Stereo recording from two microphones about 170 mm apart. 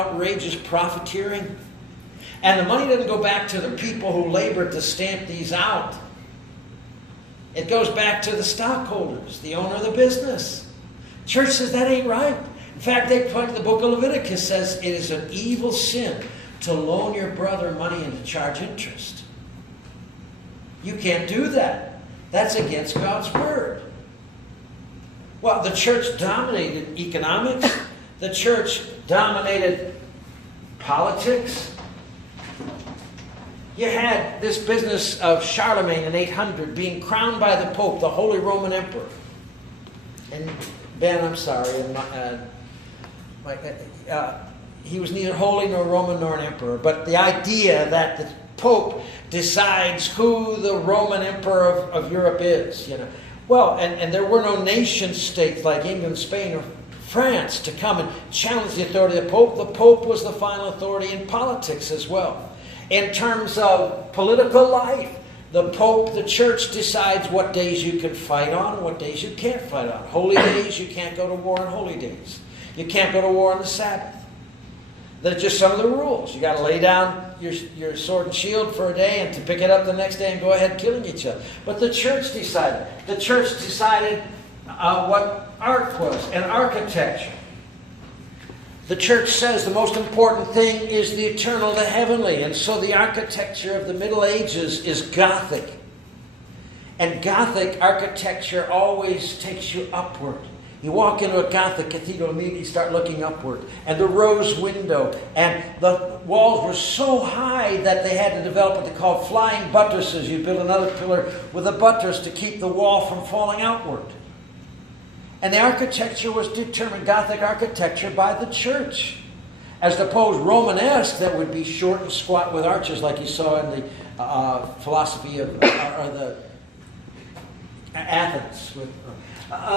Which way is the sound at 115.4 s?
30° right (ahead or behind).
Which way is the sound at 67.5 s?
30° left (ahead or behind).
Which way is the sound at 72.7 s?
35° left (ahead or behind).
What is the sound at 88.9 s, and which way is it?
A man's voice, 5° right (ahead or behind).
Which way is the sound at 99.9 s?
30° right (ahead or behind).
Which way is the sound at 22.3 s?
50° left (ahead or behind).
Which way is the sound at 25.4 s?
45° left (ahead or behind).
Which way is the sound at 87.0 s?
5° right (ahead or behind).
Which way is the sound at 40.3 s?
25° left (ahead or behind).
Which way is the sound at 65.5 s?
35° left (ahead or behind).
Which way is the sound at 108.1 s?
30° right (ahead or behind).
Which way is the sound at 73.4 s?
30° left (ahead or behind).